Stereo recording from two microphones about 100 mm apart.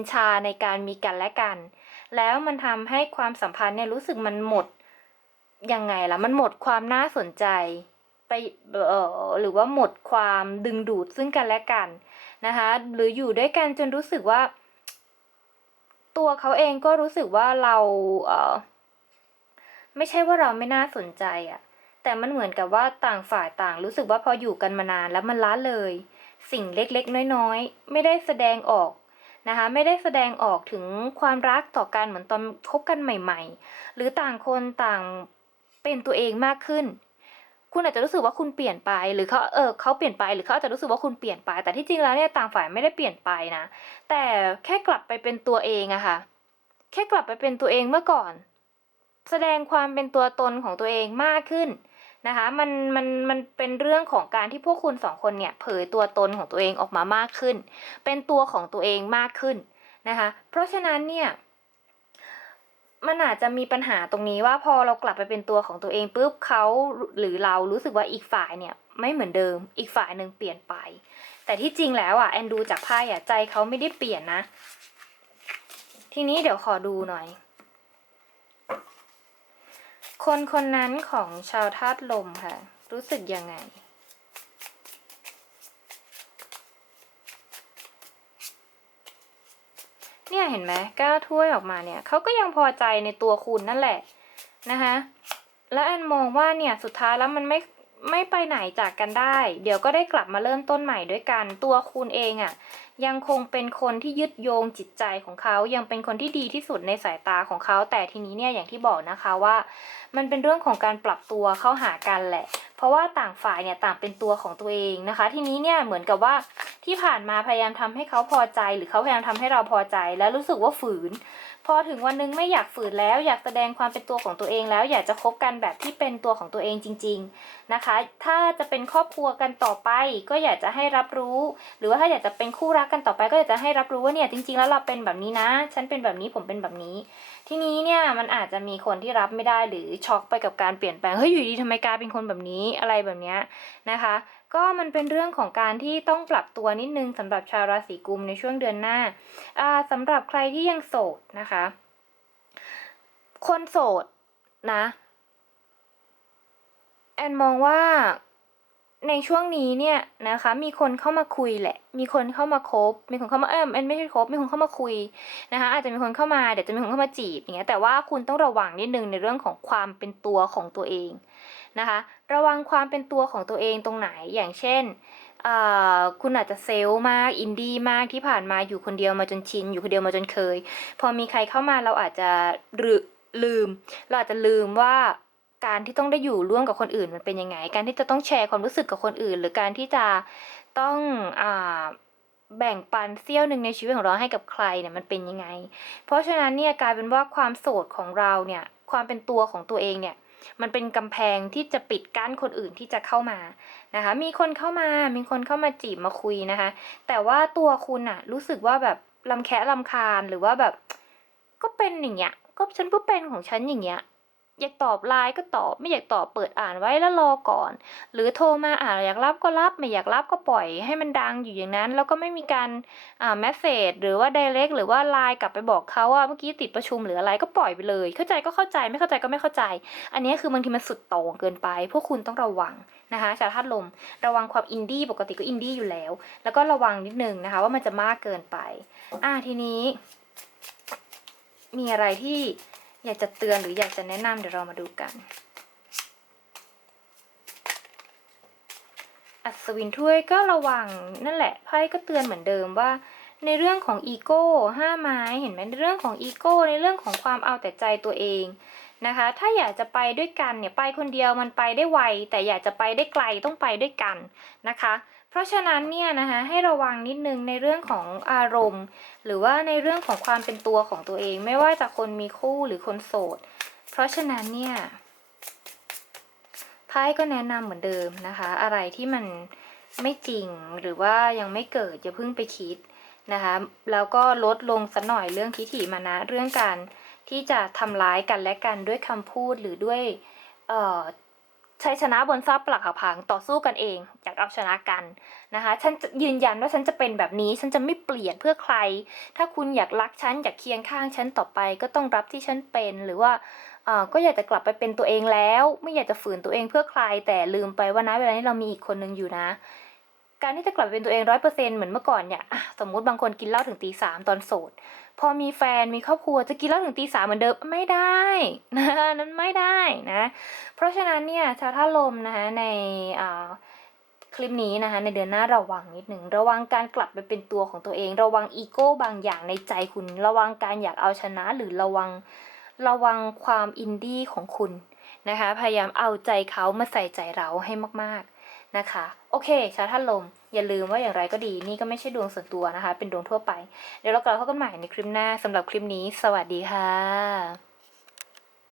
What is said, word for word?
ชาในการมีกันและกันแล้วมันทำให้ความสัมพันธ์เนี่ยรู้สึกมันหมดยังไงล่ะมันหมดความน่าสนใจไปเอ่อหรือว่าหมดความดึงดูดซึ่งกันและกันนะคะหรืออยู่ด้วยกันจนรู้สึกว่าตัวเขาเองก็รู้สึกว่าเราเอ่อไม่ใช่ว่าเราไม่น่าสนใจอะแต่มันเหมือนกับว่าต่างฝ่ายต่างรู้สึกว่าพออยู่กันมานานแล้วมันละเลยสิ่งเล็กๆน้อยๆไม่ได้แสดงออกนะคะไม่ได้แสดงออกถึงความรักต่อกันเหมือนตอนคบกันใหม่ๆหรือต่างคนต่างเป็นตัวเองมากขึ้นคุณอาจจะรู้สึกว่าคุณเปลี่ยนไปหรือเขาเออเขาเปลี่ยนไปหรือเขาอาจจะรู้สึกว่าคุณเปลี่ยนไปแต่ที่จริงแล้วเนี่ยต่างฝ่ายไม่ได้เปลี่ยนไปนะแต่แค่กลับไปเป็นตัวเองอะค่ะแค่กลับไปเป็นตัวเองเมื่อก่อนแสดงความเป็นตัวตนของตัวเองมากขึ้นนะคะมันมันมันเป็นเรื่องของการที่พวกคุณสองคนเนี่ยเผยตัวตนของตัวเองออกมามากขึ้นเป็นตัวของตัวเองมากขึ้นนะคะเพราะฉะนั้นเนี่ยมันอาจจะมีปัญหาตรงนี้ว่าพอเรากลับไปเป็นตัวของตัวเองปุ๊บเขาหรือเรารู้สึกว่าอีกฝ่ายเนี่ยไม่เหมือนเดิมอีกฝ่ายหนึ่งเปลี่ยนไปแต่ที่จริงแล้วอ่ะแอนดูจากไพ่อ่ะใจเขาไม่ได้เปลี่ยนนะทีนี้เดี๋ยวขอดูหน่อยคนคนนั้นของชาวธาตุลมค่ะรู้สึกยังไงเนี่ยเห็นไหมก้าวถ้วยออกมาเนี่ยเขาก็ยังพอใจในตัวคุณนั่นแหละนะคะแล้วแอนมองว่าเนี่ยสุดท้ายแล้วมันไม่ไม่ไปไหนจากกันได้เดี๋ยวก็ได้กลับมาเริ่มต้นใหม่ด้วยกันตัวคุณเองอ่ะยังคงเป็นคนที่ยึดโยงจิตใจของเขายังเป็นคนที่ดีที่สุดในสายตาของเขาแต่ทีนี้เนี่ยอย่างที่บอกนะคะว่ามันเป็นเรื่องของการปรับตัวเข้าหากันแหละเพราะว่าต่างฝ่ายเนี่ยต่างเป็นตัวของตัวเองนะคะทีนี้เนี่ยเหมือนกับว่าที่ผ่านมาพยายามทำให้เขาพอใจหรือเขาพยายามทำให้เราพอใจแล้วรู้สึกว่าฝืนพอถึงวันนึงไม่อยากฝืนแล้วอยากแสดงความเป็นตัวของตัวเองแล้วอยากจะคบกันแบบที่เป็นตัวของตัวเองจริงๆนะคะถ้าจะเป็นครอบครัวกันต่อไปก็อยากจะให้รับรู้หรือว่าถ้าอยากจะเป็นคู่รักกันต่อไปก็อยากจะให้รับรู้ว่าเนี่ยจริงๆแล้วเราเป็นแบบนี้นะฉันเป็นแบบนี้ผมเป็นแบบนี้ทีนี้เนี่ยมันอาจจะมีคนที่รับไม่ได้หรือช็อกไปกับการเปลี่ยนแปลงเฮ้ยอยู่ดีทำไมกลายเป็นคนแบบนี้อะไรแบบนี้นะคะก็มันเป็นเรื่องของการที่ต้องปรับตัวนิดนึงสำหรับชาวราศีกุมในช่วงเดือนหน้าอ่าสำหรับใครที่ยังโสดนะคะคนโสดนะแอนมองว่าในช่วงนี้เนี่ยนะคะมีคนเข้ามาคุยแหละมีคนเข้ามาคบมีคนเข้ามาเออแอนไม่ใช่คบมีคนเข้ามาคุยนะคะอาจจะมีคนเข้ามาเดี๋ยวจะมีคนเข้ามาจีบอย่างเงี้ยแต่ว่าคุณต้องระวังนิดนึงในเรื่องของความเป็นตัวของตัวเองนะคะระวังความเป็นตัวของตัวเองตรงไหนอย่างเช่น คุณอาจจะเซลล์มากอินดี้มากที่ผ่านมาอยู่คนเดียวมาจนชินอยู่คนเดียวมาจนเคยพอมีใครเข้ามาเราอาจจะลืมเราอาจจะลืมว่าการที่ต้องได้อยู่ร่วมกับคนอื่นมันเป็นยังไงการที่จะต้องแชร์ความรู้สึกกับคนอื่นหรือการที่จะต้องอ่าแบ่งปันเสี้ยวหนึ่งในชีวิตของเราให้กับใครเนี่ยมันเป็นยังไงเพราะฉะนั้นเนี่ยกลายเป็นว่าความโสดของเราเนี่ยความเป็นตัวของตัวเองเนี่ยมันเป็นกำแพงที่จะปิดกั้นคนอื่นที่จะเข้ามานะคะมีคนเข้ามามีคนเข้ามาจีบมาคุยนะคะแต่ว่าตัวคุณอะรู้สึกว่าแบบรำแคะรำคาญหรือว่าแบบก็เป็นอย่างเงี้ยก็ฉันก็เป็นของฉันอย่างเงี้ยอยากตอบไลน์ก็ตอบไม่อยากตอบเปิดอ่านไว้แล้วรอก่อนหรือโทรมาอ่านอยากรับก็รับไม่อยากรับก็ปล่อยให้มันดังอยู่อย่างนั้นแล้วก็ไม่มีการอ่าเมสเสจหรือว่าไดเรกหรือว่าไลน์กลับไปบอกเขาว่าเมื่อกี้ติดประชุมหรืออะไรก็ปล่อยไปเลยเข้าใจก็เข้าใจไม่เข้าใจก็ไม่เข้าใจอันนี้คือบางทีมันสุดโต่งเกินไปพวกคุณต้องระวังนะคะชาวธาตุลมระวังความอินดี้ปกติก็อินดี้อยู่แล้วแล้วก็ระวังนิดนึงนะคะว่ามันจะมากเกินไปอ่าทีนี้มีอะไรที่อยากจะเตือนหรืออยากจะแนะนำเดี๋ยวเรามาดูกันอัศวินถ้วยก็ระวังนั่นแหละไพ่ก็เตือนเหมือนเดิมว่าในเรื่องของอีโก้ห้าไม้เห็นไหมในเรื่องของอีโก้ในเรื่องของความเอาแต่ใจตัวเองนะคะถ้าอยากจะไปด้วยกันเนี่ยไปคนเดียวมันไปได้ไวแต่อยากจะไปได้ไกลต้องไปด้วยกันนะคะเพราะฉะนั้นเนี่ยนะคะให้ระวังนิดนึงในเรื่องของอารมณ์หรือว่าในเรื่องของความเป็นตัวของตัวเองไม่ว่าจะคนมีคู่หรือคนโสดเพราะฉะนั้นเนี่ยไพ่ก็แนะนำเหมือนเดิมนะคะอะไรที่มันไม่จริงหรือว่ายังไม่เกิดอย่าเพิ่งไปคิดนะคะแล้วก็ลดลงสักหน่อยเรื่องทิฐิมานะเรื่องการที่จะทำร้ายกันและกันด้วยคำพูดหรือด้วยเอ่อใช้ชนะบนซับปลักหักพังต่อสู้กันเองอยากเอาชนะกันนะคะฉันยืนยันว่าฉันจะเป็นแบบนี้ฉันจะไม่เปลี่ยนเพื่อใครถ้าคุณอยากรักฉันอยากเคียงข้างฉันต่อไปก็ต้องรับที่ฉันเป็นหรือว่าเอ่อก็อยากจะกลับไปเป็นตัวเองแล้วไม่อยากจะฝืนตัวเองเพื่อใครแต่ลืมไปว่านะเวลานี้เรามีอีกคนนึงอยู่นะการที่จะกลับเป็นตัวเองร้อยเปอร์เซ็นต์เหมือนเมื่อก่อนเนี่ยสมมุติบางคนกินเหล้าถึงตีสามตอนโสดพอมีแฟนมีครอบครัวจะกินเหล้าถึงตีสามเหมือนเดิมไม่ได้นะนั้นไม่ได้นะเพราะฉะนั้นเนี่ยชาวธาตุลมนะคะในคลิปนี้นะคะในเดือนหน้าระวังนิดหนึ่งระวังการกลับไปเป็นตัวของตัวเองระวังอีโก้บางอย่างในใจคุณระวังการอยากเอาชนะหรือระวังระวังความอินดี้ของคุณนะคะพยายามเอาใจเขามาใส่ใจเราให้มากๆนะคะโอเคชาวธาตุลมอย่าลืมว่าอย่างไรก็ดีนี่ก็ไม่ใช่ดวงส่วนตัวนะคะเป็นดวงทั่วไปเดี๋ยวเรากลับมาพบกันใหม่ในคลิปหน้าสำหรับคลิปนี้สวัสดีค่ะ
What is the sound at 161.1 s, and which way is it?
A woman's voice, 25° left (ahead or behind).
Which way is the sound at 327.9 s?
30° right (ahead or behind).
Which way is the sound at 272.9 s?
25° right (ahead or behind).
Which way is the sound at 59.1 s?
25° right (ahead or behind).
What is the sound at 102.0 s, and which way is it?
A woman's voice, 30° right (ahead or behind).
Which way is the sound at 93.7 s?
30° right (ahead or behind).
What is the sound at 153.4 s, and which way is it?
A woman's voice, 25° right (ahead or behind).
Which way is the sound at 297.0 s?
30° right (ahead or behind).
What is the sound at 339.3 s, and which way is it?
A woman's voice, 30° right (ahead or behind).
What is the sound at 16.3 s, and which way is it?
Speech, 30° right (ahead or behind).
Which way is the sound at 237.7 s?
25° right (ahead or behind).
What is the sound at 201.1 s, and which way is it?
A woman's voice, 25° right (ahead or behind).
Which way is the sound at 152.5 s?
30° right (ahead or behind).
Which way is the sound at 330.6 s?
35° right (ahead or behind).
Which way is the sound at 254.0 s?
30° right (ahead or behind).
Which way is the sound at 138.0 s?
30° right (ahead or behind).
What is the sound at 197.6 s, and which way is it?
Speech, 20° left (ahead or behind).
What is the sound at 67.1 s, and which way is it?
A woman's voice, 30° right (ahead or behind).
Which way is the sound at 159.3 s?
30° left (ahead or behind).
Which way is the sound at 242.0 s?
25° right (ahead or behind).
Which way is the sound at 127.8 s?
30° right (ahead or behind).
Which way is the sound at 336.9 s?
30° right (ahead or behind).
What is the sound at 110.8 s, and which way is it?
Speech, 30° right (ahead or behind).